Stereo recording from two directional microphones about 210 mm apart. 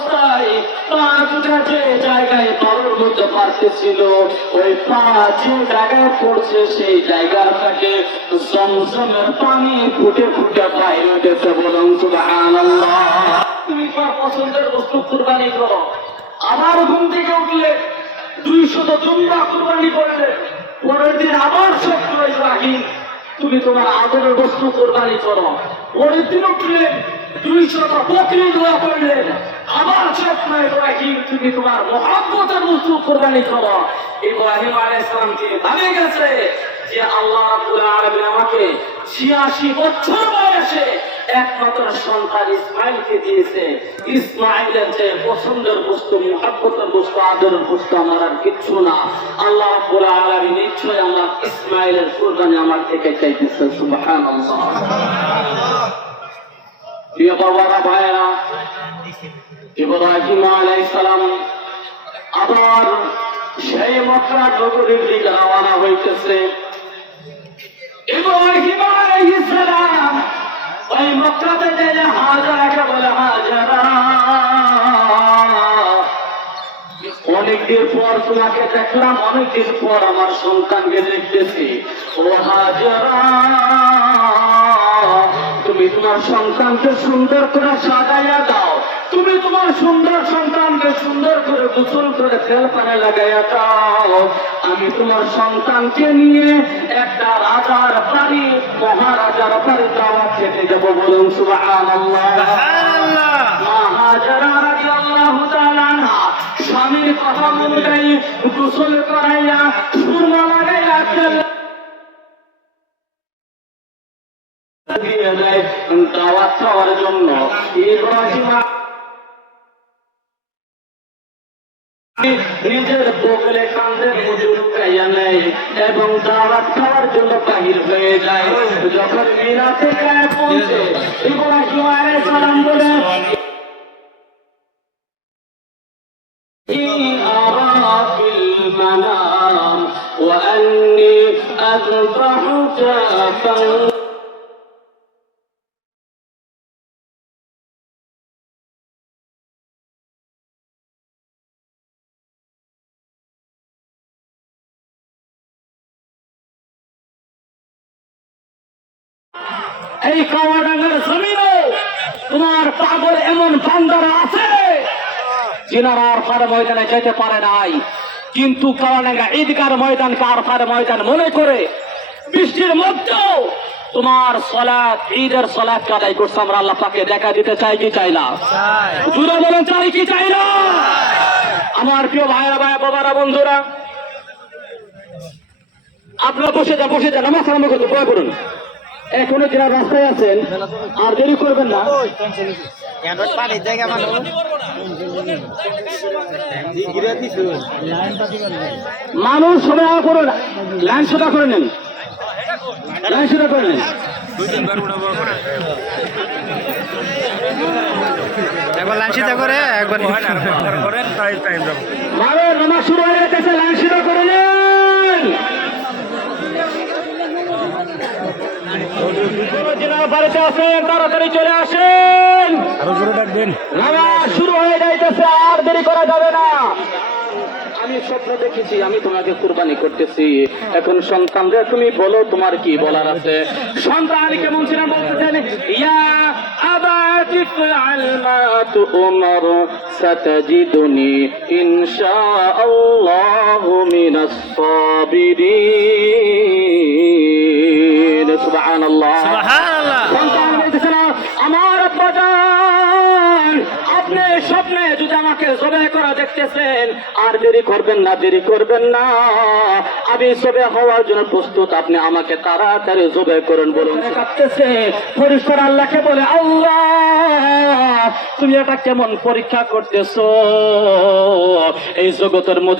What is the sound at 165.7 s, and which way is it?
A man's voice, 45° left (ahead or behind).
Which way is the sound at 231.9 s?
50° left (ahead or behind).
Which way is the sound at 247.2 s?
50° left (ahead or behind).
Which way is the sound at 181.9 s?
40° left (ahead or behind).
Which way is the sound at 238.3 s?
50° left (ahead or behind).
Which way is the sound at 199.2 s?
5° right (ahead or behind).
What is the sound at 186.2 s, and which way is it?
A man's voice, 30° left (ahead or behind).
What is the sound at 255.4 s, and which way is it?
Music, 45° left (ahead or behind).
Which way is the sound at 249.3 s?
Centre (ahead or behind).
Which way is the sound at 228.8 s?
45° left (ahead or behind).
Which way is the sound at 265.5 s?
50° left (ahead or behind).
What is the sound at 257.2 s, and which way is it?
Music, 45° left (ahead or behind).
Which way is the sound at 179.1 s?
30° left (ahead or behind).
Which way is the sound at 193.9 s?
30° left (ahead or behind).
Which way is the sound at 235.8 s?
50° left (ahead or behind).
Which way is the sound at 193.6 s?
10° left (ahead or behind).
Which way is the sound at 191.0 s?
30° left (ahead or behind).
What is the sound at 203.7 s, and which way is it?
Speech, 15° right (ahead or behind).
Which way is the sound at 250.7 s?
50° left (ahead or behind).